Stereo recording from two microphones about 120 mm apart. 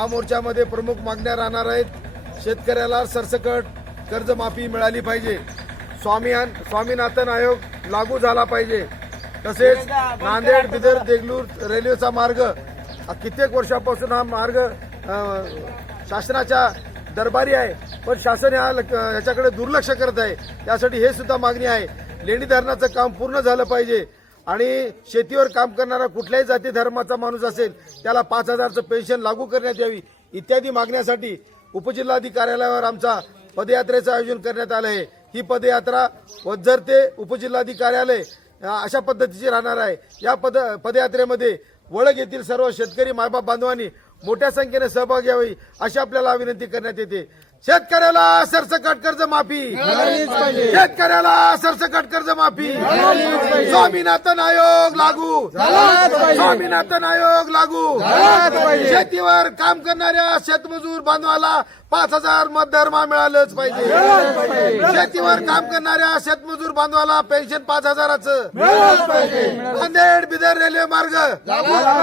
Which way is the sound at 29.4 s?
50° right (ahead or behind).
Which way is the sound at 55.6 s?
40° right (ahead or behind).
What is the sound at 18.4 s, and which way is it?
A man's voice, 20° right (ahead or behind).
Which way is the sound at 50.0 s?
35° right (ahead or behind).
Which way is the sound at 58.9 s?
45° right (ahead or behind).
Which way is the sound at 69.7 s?
30° right (ahead or behind).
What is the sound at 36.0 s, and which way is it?
A man's voice, 40° right (ahead or behind).